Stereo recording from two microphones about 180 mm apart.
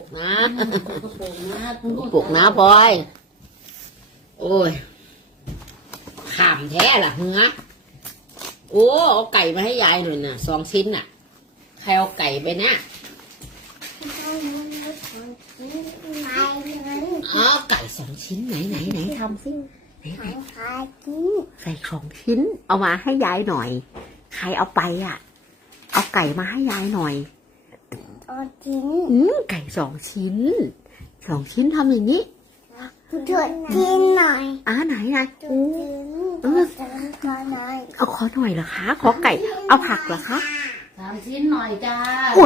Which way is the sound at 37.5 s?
20° left (ahead or behind).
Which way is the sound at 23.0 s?
10° left (ahead or behind).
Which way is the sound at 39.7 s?
10° left (ahead or behind).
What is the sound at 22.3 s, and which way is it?
A woman's voice, 10° right (ahead or behind).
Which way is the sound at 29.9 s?
20° left (ahead or behind).